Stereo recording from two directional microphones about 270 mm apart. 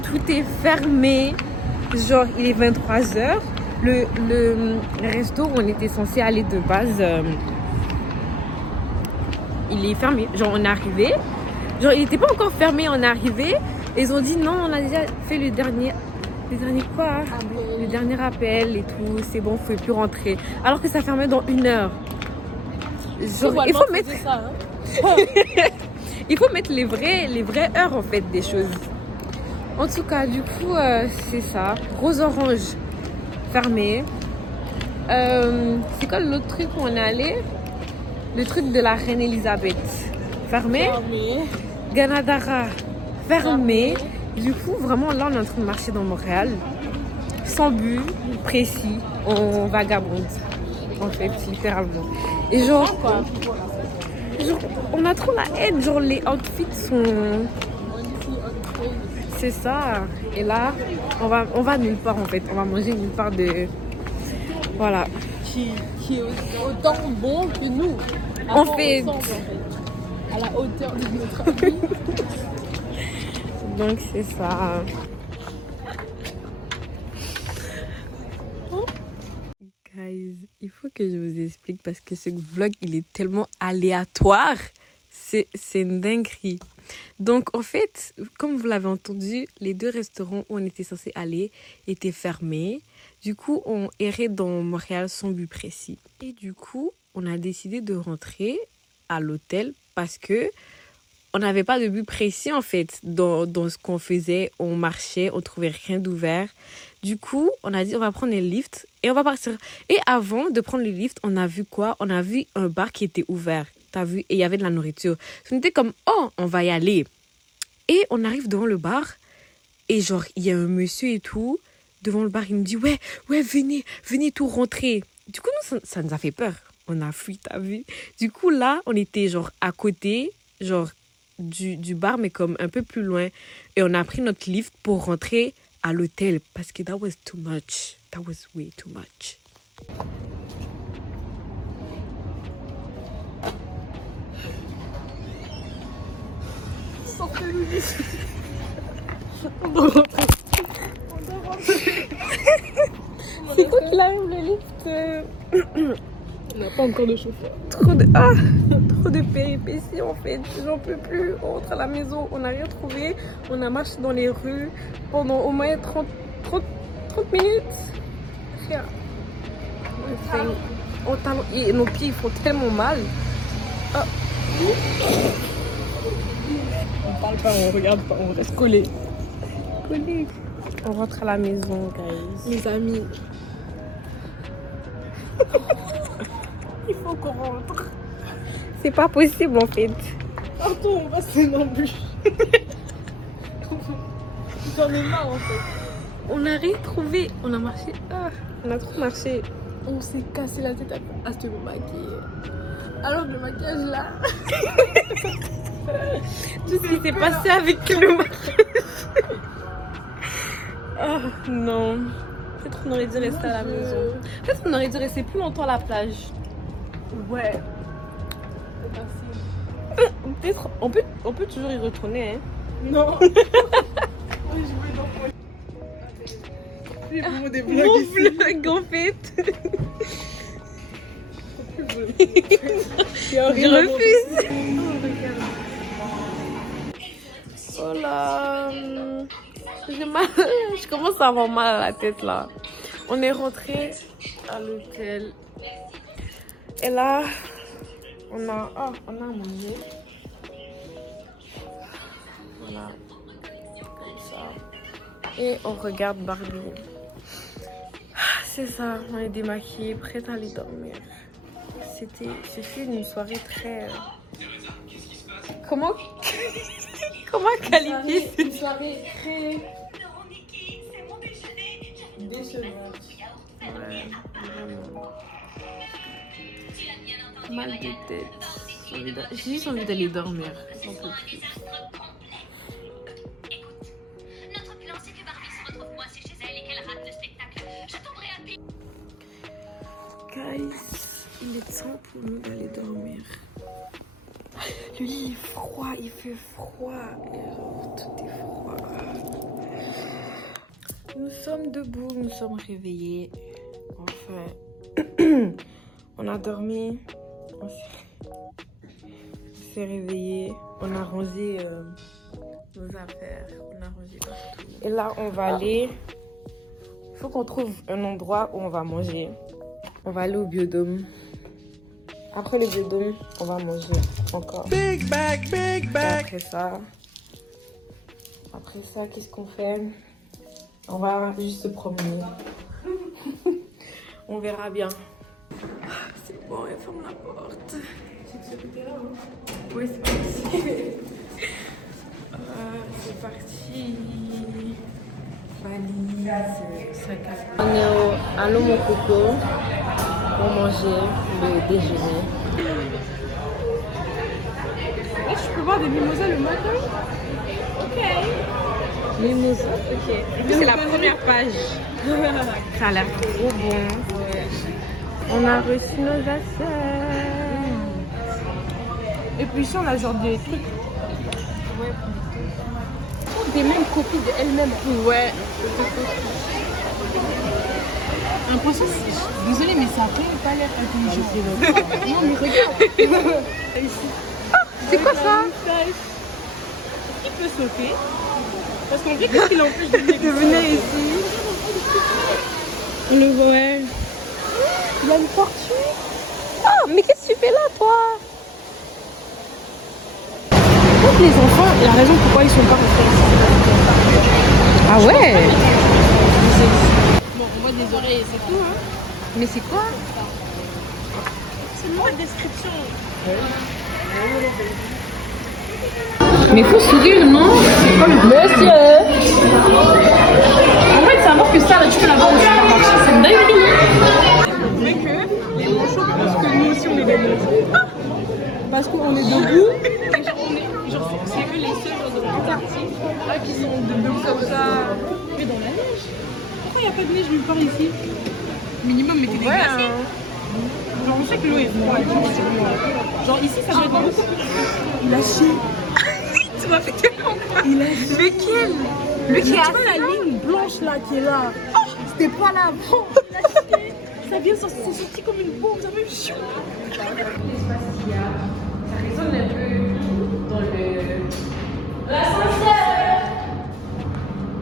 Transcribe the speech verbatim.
Tout est fermé. Genre, il est vingt-trois heures. Le, le resto où on était censé aller de base, euh, il est fermé. Genre, on est arrivé. Genre, il n'était pas encore fermé, on est arrivé. Et ils ont dit non, on a déjà fait le dernier... Le dernier quoi? Le dernier appel et tout. C'est bon, vous ne pouvez plus rentrer. Alors que ça fermait dans une heure. Genre, il faut mettre... Ça, hein. Il faut mettre les vraies, les vraies heures, en fait, des choses. En tout cas, du coup, euh, c'est ça. Rose Orange, fermé. Euh, c'est quoi l'autre truc où on est allé? Le truc de la Reine Elisabeth, fermé. Fermé. Ganadara, fermé. fermé. Du coup, vraiment, là, on est en train de marcher dans Montréal. Sans but précis. On vagabonde, en fait, littéralement. Et genre, genre on a trop la haine. Genre, les outfits sont... C'est ça. Et là, on va, on va nulle part en fait. On va manger nulle part de... Voilà. Qui, qui est autant bon que nous. En fait. Ensemble, en fait. À la hauteur de notre vie. Donc c'est ça. Guys, il faut que je vous explique parce que ce vlog, il est tellement aléatoire. C'est, c'est une dinguerie. Donc, en fait, comme vous l'avez entendu, les deux restaurants où on était censé aller étaient fermés. Du coup, on errait dans Montréal sans but précis. Et du coup, on a décidé de rentrer à l'hôtel parce que on n'avait pas de but précis, en fait, dans, dans ce qu'on faisait. On marchait, on trouvait rien d'ouvert. Du coup, on a dit, on va prendre les lifts et on va partir. Et avant de prendre les lifts, on a vu quoi? On a vu un bar qui était ouvert. T'as vu? Et il y avait de la nourriture. On était comme, oh, on va y aller. Et on arrive devant le bar. Et genre, il y a un monsieur et tout. Devant le bar, il me dit, ouais, ouais, venez, venez tout rentrer. Du coup, nous, ça, ça nous a fait peur. On a fui, t'as vu? Du coup, là, on était genre à côté, genre du, du bar, mais comme un peu plus loin. Et on a pris notre lift pour rentrer à l'hôtel. Parce que that was too much. That was way too much. Sortez-nous d'ici. On doit rentrer. On doit rentrer. C'est quoi qui arrive le lift? On n'a pas encore de chauffeur. Trop de... Ah, trop de péripéties en fait. J'en peux plus. On rentre à la maison. On n'a rien trouvé. On a marché dans les rues pendant au moins trente, trente, trente minutes. Rien. On talon... Et nos pieds ils font tellement mal. Ah. On parle pas, on regarde pas, on reste collé. Collé. On rentre à la maison, guys. Les amis. Il faut qu'on rentre. C'est pas possible en fait. Pardon, on va s'énambler. J'en ai marre en fait. On n'a rien trouvé. On a marché. Ah, on a trop marché. On s'est cassé la tête à se maquiller. Alors le maquillage là. Tout ce qui s'est passé avec le maquillage. Oh non. Peut-être qu'on aurait dû rester à la maison. Peut-être qu'on aurait dû rester plus longtemps à la plage. Ouais. Peut-être. On peut, on peut toujours y retourner, hein. Non. C'est bon, des vlogs Mon ici. vlog en fait. Je refuse. Oh là. J'ai mal. Je commence à avoir mal à la tête là. On est rentré à l'hôtel. Et là, on a, oh, on a mangé. Voilà. Comme ça. Et on regarde Barbie. C'est ça, on est démaquillés, prêtes à aller dormir. C'était, c'était une soirée très... Comment Comment qualifier cette... Une soirée très... décevante. Ouais, vraiment. Mal de tête. J'ai juste envie d'aller dormir. Un peu plus. Guys, il est temps pour nous d'aller dormir. Le lit est froid, il fait froid. Et tout est froid. Nous sommes debout, nous sommes réveillés. Enfin, on a dormi, on s'est réveillés, on a rangé euh, nos affaires, on a rangé partout. Et là, on va aller. Il faut qu'on trouve un endroit où on va manger. On va aller au Biodôme. Après le Biodôme, on va manger encore. Big bag, big bag. Après ça, après ça, qu'est-ce qu'on fait? On va juste se promener. On verra bien. C'est bon, elle ferme la porte. C'est de ce côté-là, hein? Oui, c'est parti. euh, c'est parti. Valise, sac à dos. On est au Allô Mon Coco pour manger le déjeuner. Ouais, je peux boire des mimosas le matin? Ok. Mimosa, ok. C'est la première page. Ça a l'air trop bon. Ouais. On a reçu nos affaires. Et puis ici, on a genre des trucs. Ouais. Des mêmes copies d'elles-mêmes. Ouais. L'impression, désolée, mais ça n'a pas l'air intelligent. Non, mais regarde. Ah, c'est quoi ça? Qui peut sauter? Parce qu'on dit qu'est-ce qui l'empêche de venir, de venir ici. On le voit. Il y a une tortue. Ah, mais qu'est-ce que tu fais là, toi? En fait, les enfants, la raison pourquoi ils sont pas restés ici. Ah ouais? Bon, on voit des oreilles, c'est tout, hein. Mais c'est quoi? C'est moi la description. Ouais. Mais faut sourire, non? Monsieur! En fait, savoir que ça, là, tu peux l'avoir au supermarché, c'est une dinguerie. Mais que les manchots pensent que nous aussi, on est des manchots. Parce qu'on est debout, et genre, on est, genre, c'est eux les seuls genre, dans le quartier qui sont debout comme ça. Mais dans la neige. Pourquoi il n'y a pas de neige nulle part ici? Minimum, mettez des ouais, glacés. Hein. Genre, on sait que l'eau est froide. Genre, ici, ça doit être beaucoup plus. Il a chié. Tu m'as fait tellement quoi? Il a chié. Lequel? Le qui a la ligne blanche là qui est là. Oh, c'était pas là avant. Il a chié. Ça vient sortir, c'est sorti comme une bombe. Ça fait chiant. L'espace qu'il y a, ça résonne un peu dans le. L'ascenseur.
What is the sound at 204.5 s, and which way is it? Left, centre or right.
A woman's voice, centre.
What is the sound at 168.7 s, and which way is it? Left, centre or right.
Speech, centre.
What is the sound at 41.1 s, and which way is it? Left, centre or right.
Speech, centre.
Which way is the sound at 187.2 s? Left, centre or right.
Centre.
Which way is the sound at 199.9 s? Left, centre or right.
Centre.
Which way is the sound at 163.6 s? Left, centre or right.
Centre.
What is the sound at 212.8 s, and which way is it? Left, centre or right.
Speech, centre.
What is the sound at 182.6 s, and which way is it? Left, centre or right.
Speech, right.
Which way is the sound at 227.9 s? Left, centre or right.
Left.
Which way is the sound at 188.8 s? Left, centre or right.
Centre.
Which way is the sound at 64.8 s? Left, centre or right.
Centre.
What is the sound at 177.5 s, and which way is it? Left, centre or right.
Speech, centre.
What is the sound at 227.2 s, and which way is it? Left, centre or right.
A woman's voice, centre.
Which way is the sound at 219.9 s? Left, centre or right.
Centre.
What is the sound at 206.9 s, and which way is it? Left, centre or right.
A woman's voice, centre.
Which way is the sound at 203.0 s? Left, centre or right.
Centre.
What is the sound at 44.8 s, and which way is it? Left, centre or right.
Speech, centre.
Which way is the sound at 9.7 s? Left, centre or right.
Centre.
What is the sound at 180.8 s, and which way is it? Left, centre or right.
Speech, centre.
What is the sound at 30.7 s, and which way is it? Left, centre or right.
Speech, centre.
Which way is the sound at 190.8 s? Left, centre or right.
Left.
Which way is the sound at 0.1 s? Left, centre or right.
Centre.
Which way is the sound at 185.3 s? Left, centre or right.
Centre.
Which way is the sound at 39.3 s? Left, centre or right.
Centre.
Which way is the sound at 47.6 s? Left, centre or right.
Centre.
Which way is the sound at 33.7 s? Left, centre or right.
Centre.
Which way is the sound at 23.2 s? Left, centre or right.
Centre.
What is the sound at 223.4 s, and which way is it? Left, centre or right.
Speech, centre.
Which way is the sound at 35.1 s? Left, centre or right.
Centre.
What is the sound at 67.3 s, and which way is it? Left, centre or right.
Speech, centre.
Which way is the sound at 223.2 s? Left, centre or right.
Centre.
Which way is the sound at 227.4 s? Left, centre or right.
Left.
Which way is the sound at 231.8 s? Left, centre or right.
Left.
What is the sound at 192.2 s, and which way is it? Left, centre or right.
A woman's voice, centre.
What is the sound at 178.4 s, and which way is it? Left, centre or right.
Speech, left.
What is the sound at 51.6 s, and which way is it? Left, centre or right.
Speech, centre.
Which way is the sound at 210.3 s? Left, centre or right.
Centre.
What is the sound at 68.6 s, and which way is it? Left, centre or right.
Speech, centre.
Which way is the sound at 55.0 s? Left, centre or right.
Centre.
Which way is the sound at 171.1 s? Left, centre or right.
Centre.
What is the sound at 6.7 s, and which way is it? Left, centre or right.
Speech, centre.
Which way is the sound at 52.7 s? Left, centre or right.
Right.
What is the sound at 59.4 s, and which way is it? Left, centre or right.
Speech, centre.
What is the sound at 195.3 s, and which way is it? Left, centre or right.
A woman's voice, centre.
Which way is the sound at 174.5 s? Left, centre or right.
Left.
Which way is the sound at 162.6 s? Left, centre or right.
Centre.